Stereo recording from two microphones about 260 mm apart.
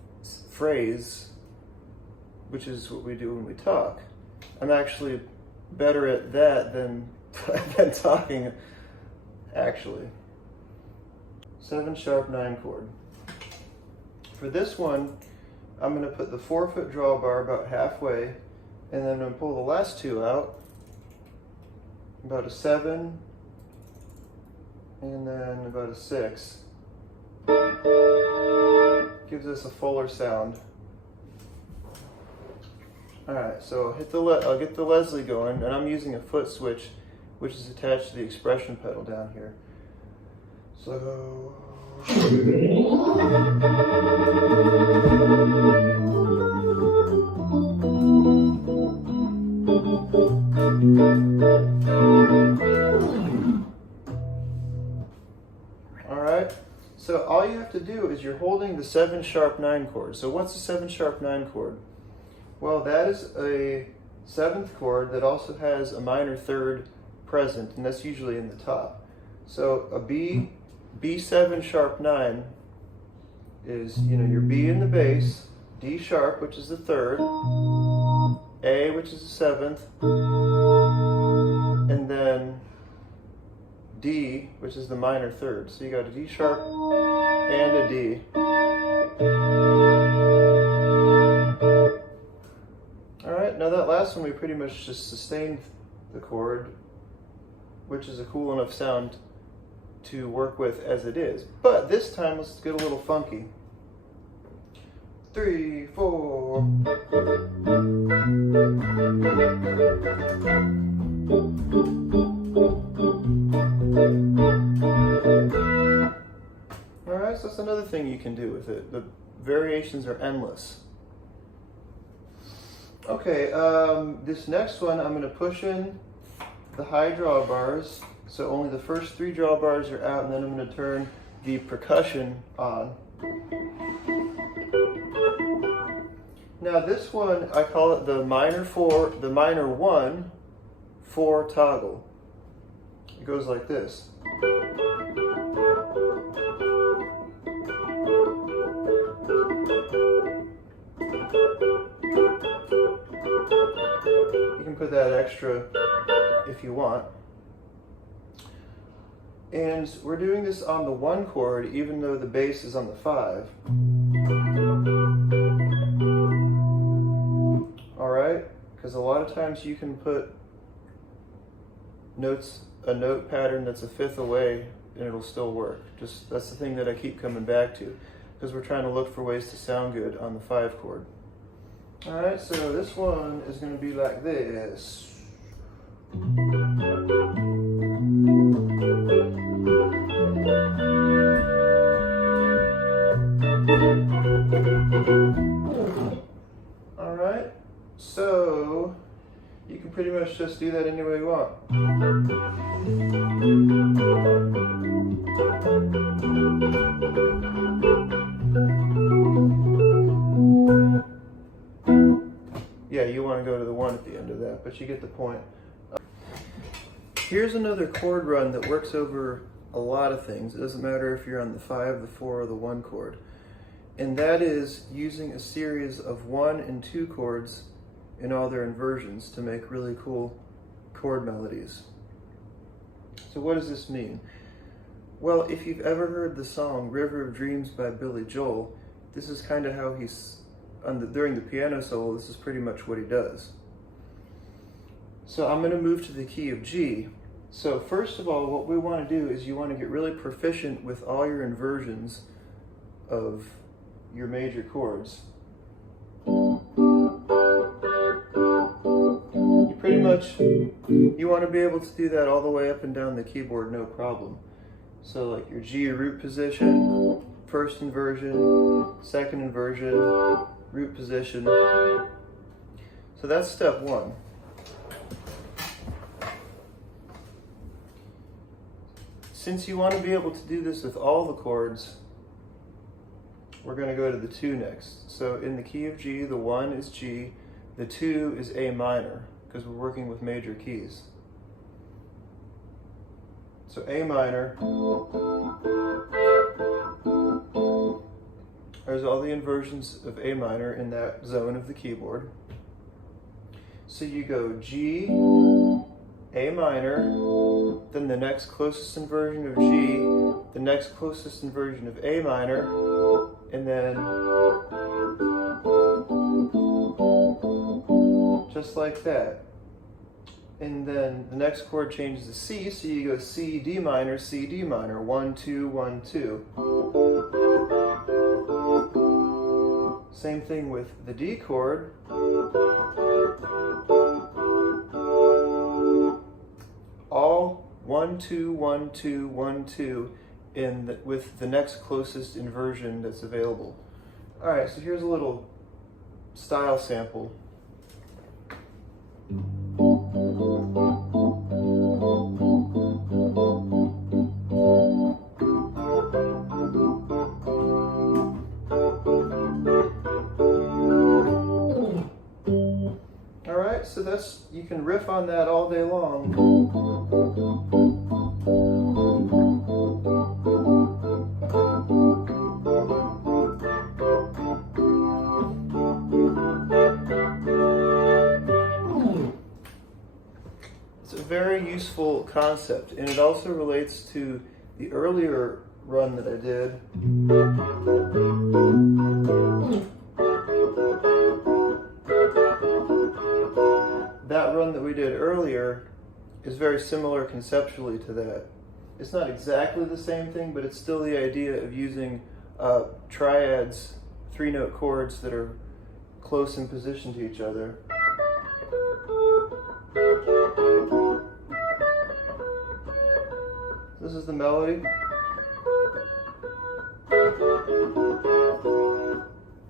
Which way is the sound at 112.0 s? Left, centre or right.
Right.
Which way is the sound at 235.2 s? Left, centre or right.
Centre.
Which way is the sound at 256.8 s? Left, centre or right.
Right.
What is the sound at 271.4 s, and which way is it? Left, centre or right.
Speech, right.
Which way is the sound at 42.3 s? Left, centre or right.
Right.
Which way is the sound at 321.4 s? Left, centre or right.
Centre.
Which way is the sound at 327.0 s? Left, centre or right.
Right.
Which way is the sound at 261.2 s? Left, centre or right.
Centre.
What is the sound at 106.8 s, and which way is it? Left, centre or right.
Organ, right.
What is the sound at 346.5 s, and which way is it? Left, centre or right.
Speech, centre.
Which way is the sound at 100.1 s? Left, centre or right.
Centre.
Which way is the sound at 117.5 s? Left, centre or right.
Centre.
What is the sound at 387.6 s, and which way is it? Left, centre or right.
Organ, right.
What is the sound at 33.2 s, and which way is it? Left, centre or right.
A man's voice, centre.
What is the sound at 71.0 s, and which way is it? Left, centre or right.
Speech, centre.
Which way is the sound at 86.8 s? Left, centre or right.
Right.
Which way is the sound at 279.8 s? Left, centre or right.
Centre.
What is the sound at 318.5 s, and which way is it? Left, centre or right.
Speech, centre.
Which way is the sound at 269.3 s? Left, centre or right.
Centre.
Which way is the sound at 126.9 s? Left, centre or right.
Centre.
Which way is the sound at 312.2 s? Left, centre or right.
Centre.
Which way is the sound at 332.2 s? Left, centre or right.
Right.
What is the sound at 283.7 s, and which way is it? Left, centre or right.
Speech, centre.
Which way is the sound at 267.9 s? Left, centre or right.
Centre.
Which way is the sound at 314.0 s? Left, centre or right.
Right.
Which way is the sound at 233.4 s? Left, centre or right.
Centre.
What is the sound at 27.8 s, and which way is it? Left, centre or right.
Music, right.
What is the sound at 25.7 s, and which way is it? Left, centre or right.
A man's voice, centre.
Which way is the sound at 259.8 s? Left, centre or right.
Centre.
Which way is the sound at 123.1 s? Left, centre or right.
Centre.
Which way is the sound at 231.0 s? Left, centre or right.
Centre.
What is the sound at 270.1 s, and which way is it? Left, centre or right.
Speech, right.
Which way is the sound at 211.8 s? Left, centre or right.
Right.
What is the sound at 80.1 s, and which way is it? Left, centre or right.
Music, right.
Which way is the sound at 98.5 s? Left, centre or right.
Centre.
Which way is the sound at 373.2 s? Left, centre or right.
Right.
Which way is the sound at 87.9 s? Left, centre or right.
Centre.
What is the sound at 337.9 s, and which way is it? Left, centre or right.
A man's voice, centre.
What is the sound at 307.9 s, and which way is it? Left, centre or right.
Speech, centre.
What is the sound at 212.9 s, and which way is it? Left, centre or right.
A man's voice, centre.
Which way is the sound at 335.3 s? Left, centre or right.
Right.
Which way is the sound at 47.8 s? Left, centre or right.
Right.